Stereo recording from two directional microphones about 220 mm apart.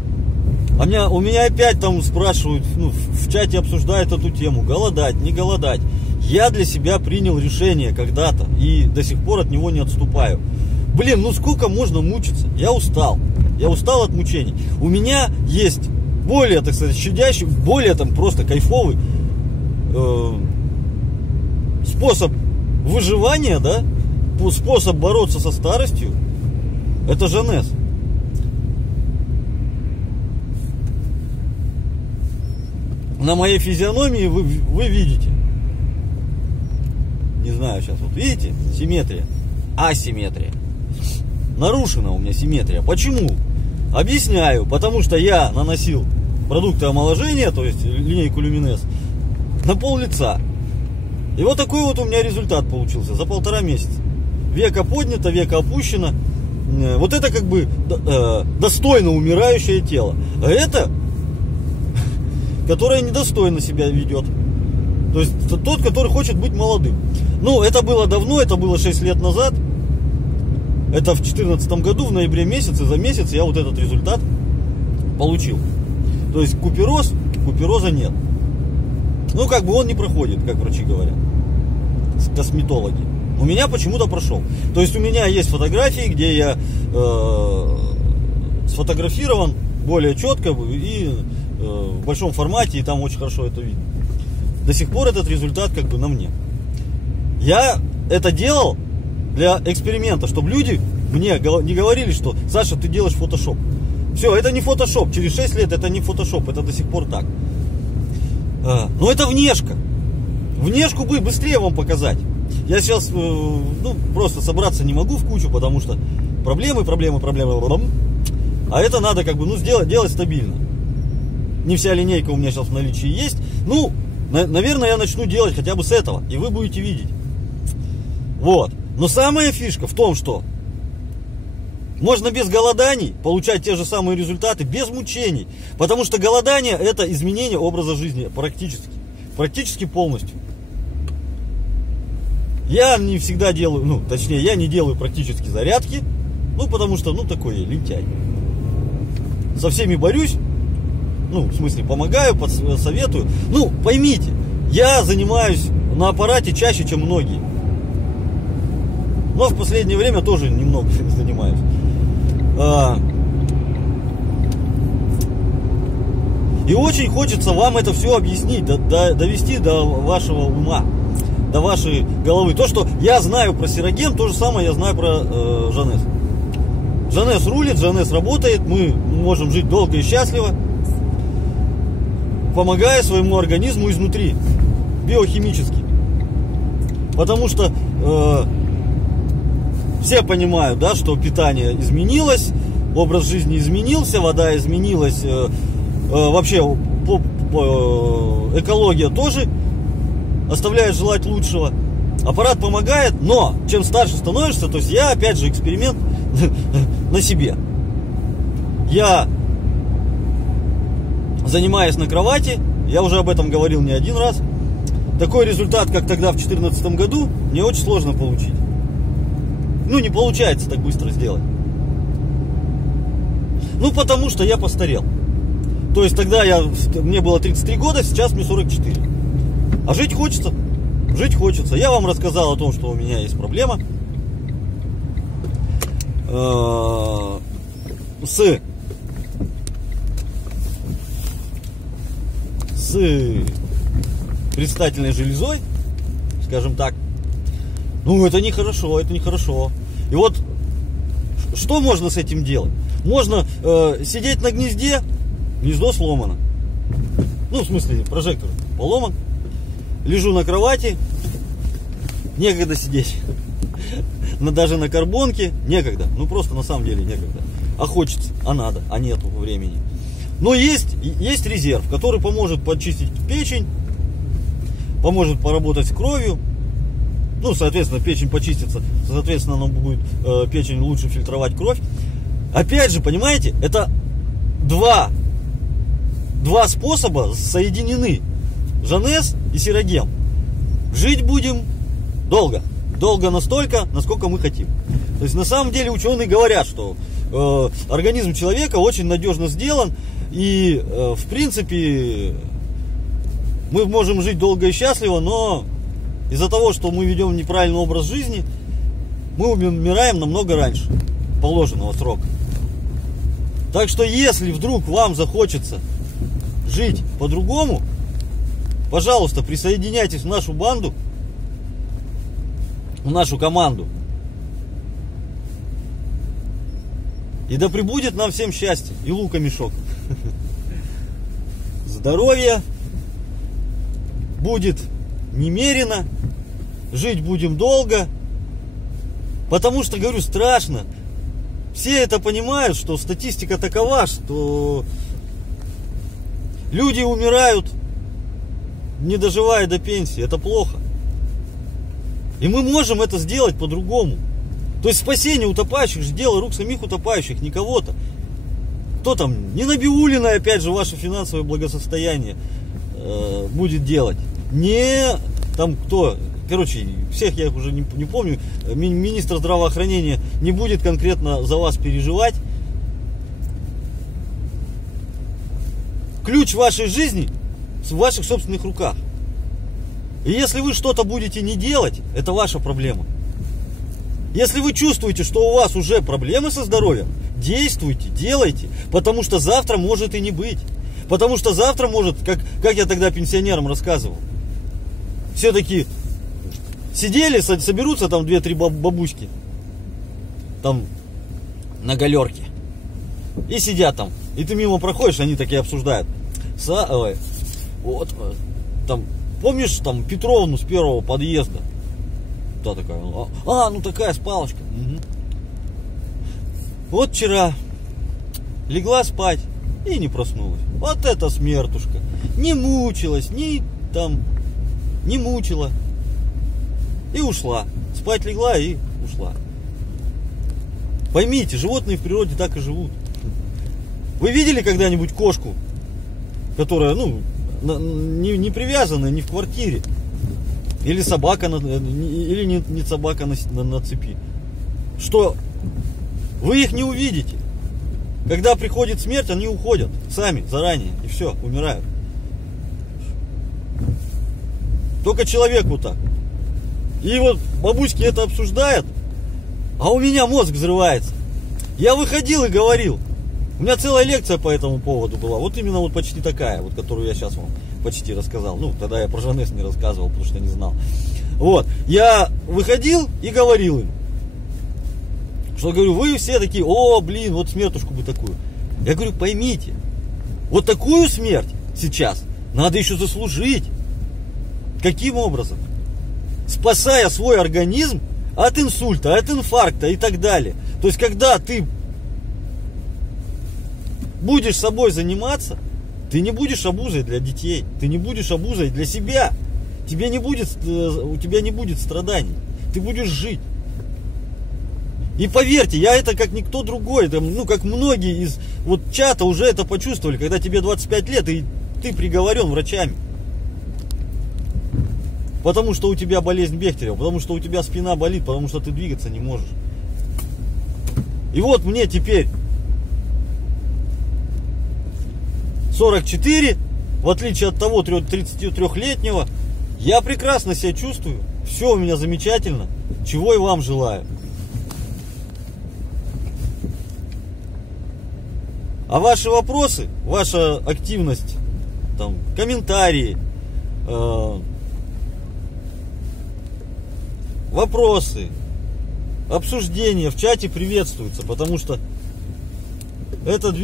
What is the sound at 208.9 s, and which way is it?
Speech, centre (ahead or behind).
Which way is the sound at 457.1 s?
Centre (ahead or behind).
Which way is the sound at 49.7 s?
5° right (ahead or behind).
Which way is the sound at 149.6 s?
Centre (ahead or behind).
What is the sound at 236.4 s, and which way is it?
Speech, 5° right (ahead or behind).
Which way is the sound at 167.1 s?
Centre (ahead or behind).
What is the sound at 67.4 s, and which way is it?
Speech, centre (ahead or behind).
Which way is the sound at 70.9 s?
Centre (ahead or behind).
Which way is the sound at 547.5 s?
Centre (ahead or behind).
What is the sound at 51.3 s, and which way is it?
Speech, 5° right (ahead or behind).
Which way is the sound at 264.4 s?
Centre (ahead or behind).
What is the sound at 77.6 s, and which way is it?
Speech, centre (ahead or behind).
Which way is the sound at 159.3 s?
Centre (ahead or behind).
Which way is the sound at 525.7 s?
Centre (ahead or behind).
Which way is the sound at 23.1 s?
Centre (ahead or behind).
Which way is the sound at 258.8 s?
Centre (ahead or behind).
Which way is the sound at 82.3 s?
5° right (ahead or behind).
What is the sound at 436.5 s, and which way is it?
Speech, centre (ahead or behind).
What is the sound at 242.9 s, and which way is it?
Speech, centre (ahead or behind).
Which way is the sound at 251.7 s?
Centre (ahead or behind).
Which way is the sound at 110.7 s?
5° right (ahead or behind).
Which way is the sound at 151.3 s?
Centre (ahead or behind).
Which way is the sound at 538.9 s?
Centre (ahead or behind).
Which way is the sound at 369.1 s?
Centre (ahead or behind).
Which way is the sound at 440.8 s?
Centre (ahead or behind).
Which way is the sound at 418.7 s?
Centre (ahead or behind).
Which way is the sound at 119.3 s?
Centre (ahead or behind).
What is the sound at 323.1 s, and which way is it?
Speech, centre (ahead or behind).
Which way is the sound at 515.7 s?
Centre (ahead or behind).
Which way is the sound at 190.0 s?
5° right (ahead or behind).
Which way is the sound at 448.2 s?
Centre (ahead or behind).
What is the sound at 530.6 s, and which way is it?
Speech, centre (ahead or behind).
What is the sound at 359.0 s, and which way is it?
Speech, centre (ahead or behind).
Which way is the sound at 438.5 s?
5° left (ahead or behind).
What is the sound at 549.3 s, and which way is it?
Speech, 5° left (ahead or behind).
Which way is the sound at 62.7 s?
Centre (ahead or behind).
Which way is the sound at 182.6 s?
Centre (ahead or behind).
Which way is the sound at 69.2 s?
Centre (ahead or behind).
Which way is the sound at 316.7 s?
Centre (ahead or behind).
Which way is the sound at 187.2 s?
Centre (ahead or behind).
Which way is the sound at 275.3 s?
5° right (ahead or behind).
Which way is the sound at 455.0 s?
Centre (ahead or behind).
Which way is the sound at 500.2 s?
Centre (ahead or behind).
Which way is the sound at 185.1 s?
Centre (ahead or behind).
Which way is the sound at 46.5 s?
Centre (ahead or behind).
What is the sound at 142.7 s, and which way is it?
Speech, 5° right (ahead or behind).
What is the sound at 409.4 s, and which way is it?
Speech, centre (ahead or behind).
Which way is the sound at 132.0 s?
Centre (ahead or behind).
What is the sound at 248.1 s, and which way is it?
Speech, centre (ahead or behind).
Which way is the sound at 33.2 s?
Centre (ahead or behind).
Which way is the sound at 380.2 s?
Centre (ahead or behind).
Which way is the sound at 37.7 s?
40° right (ahead or behind).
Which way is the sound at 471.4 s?
Centre (ahead or behind).